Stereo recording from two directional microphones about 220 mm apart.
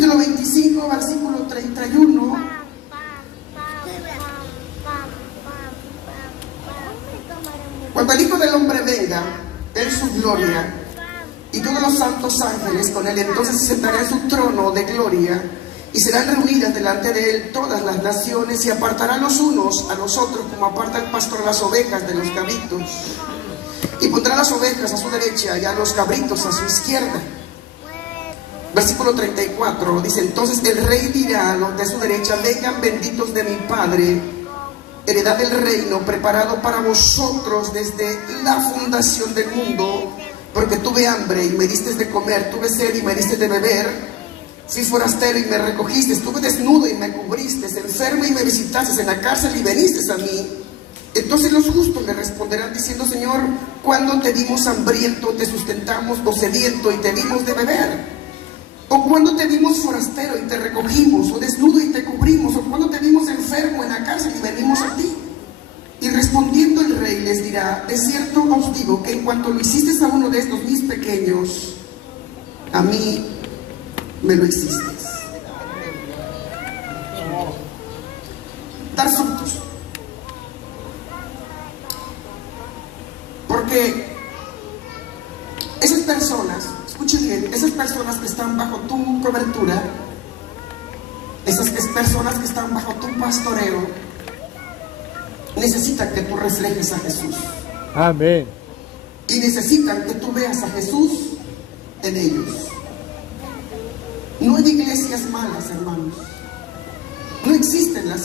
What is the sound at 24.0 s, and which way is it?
A woman's voice, 25° right (ahead or behind).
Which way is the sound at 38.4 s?
25° right (ahead or behind).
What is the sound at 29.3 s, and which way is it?
A woman's voice, 25° right (ahead or behind).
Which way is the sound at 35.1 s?
25° right (ahead or behind).